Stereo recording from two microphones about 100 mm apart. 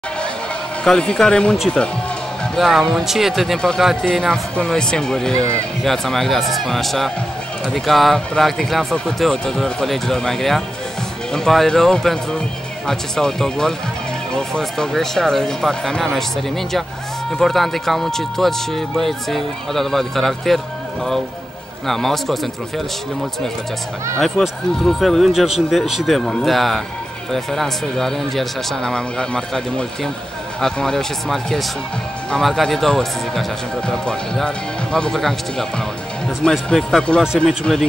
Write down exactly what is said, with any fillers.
Calificare muncită. Da, am muncit, din păcate ne-am făcut noi singuri viața mai grea, să spun așa. Adică, practic, le-am făcut eu tuturor colegilor mai grea. Îmi pare rău pentru acest autogol. A fost o greșeală din partea mea, mi-a și sărit mingea. Important e că am muncit toți și băieții au dat dovadă de caracter. M-au scos într-un fel și le mulțumesc pe această cale. Ai fost într-un fel înger și, de și demon, nu? Da, preferam să fiu doar înger și așa n-am mai marcat de mult timp. Acum am reușit să marchez și am marcat de două ori, să zic așa, și în propria poartă, dar mă bucur că am câștigat până la urmă. Sunt mai spectaculoase meciurile din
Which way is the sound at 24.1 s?
5° left (ahead or behind).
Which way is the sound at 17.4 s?
Centre (ahead or behind).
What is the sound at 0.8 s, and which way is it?
Speech, 5° left (ahead or behind).